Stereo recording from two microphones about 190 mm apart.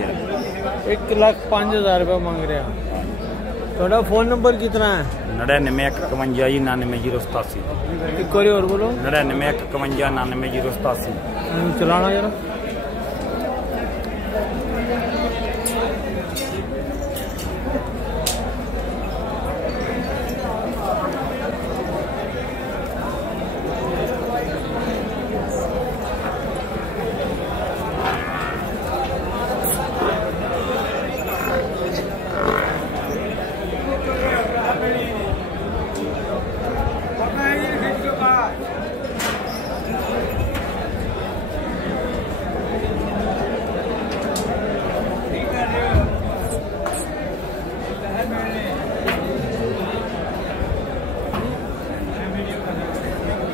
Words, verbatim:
एक लाख पाँच हजार रुपये मांग रहे हैं। थोड़ा फोन नंबर कितना है? नड़िनवे एक इकवंजा जी नानवे जीरो सतासी। एक बार और बोलो। नड़िनवे एक इकवंजा नानवे जीरो सतासी। चलाना जरा।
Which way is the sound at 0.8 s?
10° left (ahead or behind).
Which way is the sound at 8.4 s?
10° left (ahead or behind).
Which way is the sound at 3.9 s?
10° left (ahead or behind).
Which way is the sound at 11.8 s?
10° left (ahead or behind).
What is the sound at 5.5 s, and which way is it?
A man's voice, centre (ahead or behind).